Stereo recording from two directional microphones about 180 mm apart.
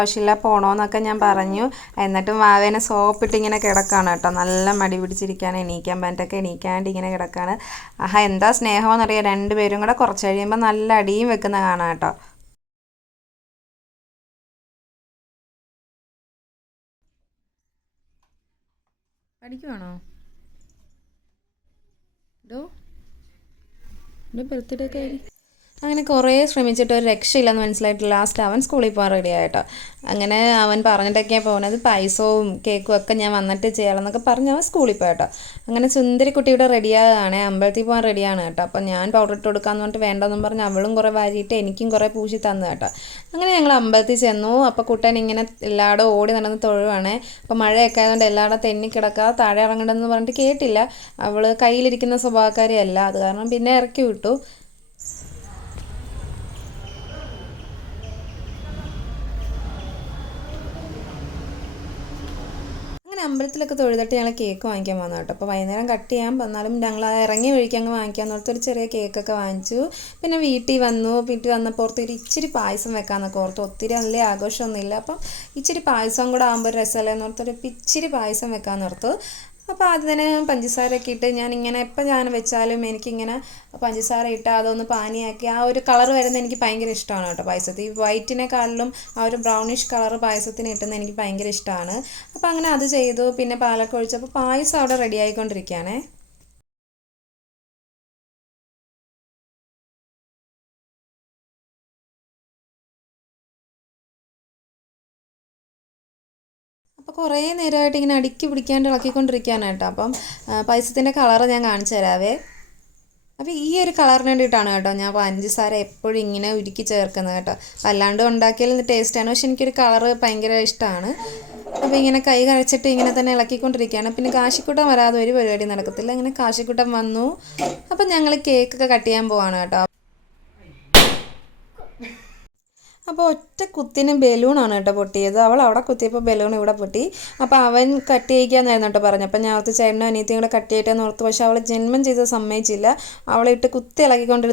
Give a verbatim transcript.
ആവശ്യമില്ല പോകണമെന്നൊക്കെ ഞാൻ പറഞ്ഞു. എന്നിട്ടും വാവേനെ സോപ്പിട്ട് ഇങ്ങനെ കിടക്കുകയാണ് കേട്ടോ. നല്ല മടി പിടിച്ചിരിക്കുകയാണ്, എണീക്കാൻ പറ്റൊക്കെ എണീക്കാണ്ട് ഇങ്ങനെ കിടക്കുകയാണ്. ആഹാ എന്താ സ്നേഹമെന്നറിയാം. രണ്ടുപേരും കൂടെ കുറച്ച് കഴിയുമ്പോൾ നല്ല അടിയും വെക്കുന്ന കാണാം കേട്ടോ. പഠിക്കുവാണോ? ഡോ എൻ്റെ ബർത്ത്ഡേ ഒക്കെ അങ്ങനെ കുറേ ശ്രമിച്ചിട്ട് ഒരു രക്ഷയില്ലെന്ന് മനസ്സിലായിട്ട് ലാസ്റ്റ് അവൻ സ്കൂളിൽ പോകാൻ റെഡിയായിട്ടോ. അങ്ങനെ അവൻ പറഞ്ഞിട്ടൊക്കെയാണ് പോകുന്നത്. പൈസവും കേക്കും ഒക്കെ ഞാൻ വന്നിട്ട് ചെയ്യാമെന്നൊക്കെ പറഞ്ഞ് അവൻ സ്കൂളിൽ പോയിട്ടോ. അങ്ങനെ സുന്ദരിക്കുട്ടി ഇവിടെ റെഡിയാകുകയാണ്, അമ്പലത്തിൽ പോകാൻ റെഡിയാണ് കേട്ടോ. അപ്പം ഞാൻ പൗഡർ ഇട്ട് കൊടുക്കാമെന്ന് പറഞ്ഞിട്ട് വേണ്ടെന്നും പറഞ്ഞ് അവളും കുറേ വാരിയിട്ട് എനിക്കും കുറേ പൂശി തന്നു കേട്ടോ. അങ്ങനെ ഞങ്ങൾ അമ്പലത്തിൽ ചെന്നു. അപ്പോൾ കുട്ടൻ ഇങ്ങനെ എല്ലായിടും ഓടി നടന്ന് തൊഴുവാണ്. അപ്പോൾ മഴയൊക്കെ ആയതുകൊണ്ട് എല്ലായിടും തെന്നിക്കിടക്കുക, താഴെ ഇറങ്ങണമെന്ന് പറഞ്ഞിട്ട് കേട്ടില്ല. അവൾ കയ്യിലിരിക്കുന്ന സ്വഭാവക്കാരിയല്ല, അത് കാരണം പിന്നെ ഇറക്കി വിട്ടു. അമ്പലത്തിലൊക്കെ തൊഴുതിട്ട് ഞങ്ങൾ കേക്ക് വാങ്ങിക്കാൻ വന്നു കേട്ടോ. അപ്പോൾ വൈകുന്നേരം കട്ട് ചെയ്യാൻ വന്നാലും ഞങ്ങൾ ഇറങ്ങി വഴിക്ക് അങ്ങ് വാങ്ങിക്കാമെന്ന് ഓർത്ത് ഒരു ചെറിയ കേക്കൊക്കെ വാങ്ങിച്ചു. പിന്നെ വീട്ടിൽ വന്നു. വീട്ടിൽ വന്നപ്പോൾ ഓർത്ത് ഒരു ഇച്ചിരി പായസം വെക്കാമെന്നൊക്കെ ഓർത്ത്. ഒത്തിരി നല്ല ആഘോഷമൊന്നുമില്ല, അപ്പം ഇച്ചിരി പായസം കൂടെ ആകുമ്പോൾ ഒരു രസമല്ലേ എന്ന് ഓർത്തൊരു ഇച്ചിരി പായസം വെക്കാമെന്ന് ഓർത്തു. അപ്പോൾ അതിന് പഞ്ചസാരയൊക്കെ ഇട്ട് ഞാനിങ്ങനെ എപ്പോൾ ഞാൻ വെച്ചാലും എനിക്കിങ്ങനെ പഞ്ചസാര ഇട്ട് അതൊന്ന് പാനിയാക്കി ആ ഒരു കളർ വരുന്നത് എനിക്ക് ഭയങ്കര ഇഷ്ടമാണ് കേട്ടോ. പായസത്തിൽ വൈറ്റിനെക്കാളിലും ആ ഒരു ബ്രൗണിഷ് കളർ പായസത്തിന് കിട്ടുന്നത് എനിക്ക് ഭയങ്കര ഇഷ്ടമാണ്. അപ്പോൾ അങ്ങനെ അത് ചെയ്തു. പിന്നെ പാലൊക്കെ ഒഴിച്ചപ്പോൾ പായസം അവിടെ റെഡി ആയിക്കൊണ്ടിരിക്കുകയാണേ. അപ്പോൾ കുറേ നേരമായിട്ട് ഇങ്ങനെ അടുക്കി പിടിക്കാണ്ട് ഇളക്കിക്കൊണ്ടിരിക്കുകയാണ് കേട്ടോ. അപ്പം പായസത്തിൻ്റെ കളറ് ഞാൻ കാണിച്ചു തരാവേ. അപ്പോൾ ഈ ഒരു കളറിന് വേണ്ടിയിട്ടാണ് കേട്ടോ ഞാൻ പഞ്ചസാര എപ്പോഴും ഇങ്ങനെ ഉരുക്കി ചേർക്കുന്നത് കേട്ടോ. അല്ലാണ്ട് ഉണ്ടാക്കിയാലും ടേസ്റ്റാണ്, പക്ഷെ എനിക്കൊരു കളറ് ഭയങ്കര ഇഷ്ടമാണ്. അപ്പോൾ ഇങ്ങനെ കൈ കഴിച്ചിട്ട് ഇങ്ങനെ തന്നെ ഇളക്കിക്കൊണ്ടിരിക്കുകയാണ്. പിന്നെ കാശിക്കൂട്ടം വരാതെ ഒരു പരിപാടി നടക്കത്തില്ല. ഇങ്ങനെ കാശിക്കൂട്ടം വന്നു. അപ്പം ഞങ്ങൾ കേക്കൊക്കെ കട്ട് ചെയ്യാൻ പോവാണ് കേട്ടോ. അപ്പോൾ ഒറ്റ കുത്തിന് ബലൂണാണ് കേട്ടോ പൊട്ടിയത്. അവൾ അവിടെ കുത്തിയപ്പോൾ ബലൂൺ ഇവിടെ പൊട്ടി. അപ്പോൾ അവൻ കട്ട് ചെയ്യിക്കാന്നായിരുന്നു കേട്ടോ പറഞ്ഞു. അപ്പം ഞാൻ ഓർത്ത് ചേട്ടനും അനിയത്തിയും കൂടെ കട്ട് ചെയ്തിട്ടെന്ന് ഓർത്ത്. പക്ഷേ അവൾ ജന്മം ചെയ്ത് സമ്മതിച്ചില്ല. അവളിട്ട് കുത്തി ഇളക്കിക്കൊണ്ടിരുന്നു.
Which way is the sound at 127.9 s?
45° left (ahead or behind).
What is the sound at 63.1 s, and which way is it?
A woman's voice, 35° left (ahead or behind).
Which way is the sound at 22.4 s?
20° left (ahead or behind).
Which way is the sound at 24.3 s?
30° left (ahead or behind).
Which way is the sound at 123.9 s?
45° left (ahead or behind).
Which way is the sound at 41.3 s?
35° left (ahead or behind).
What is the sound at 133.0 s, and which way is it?
A woman's voice, 35° left (ahead or behind).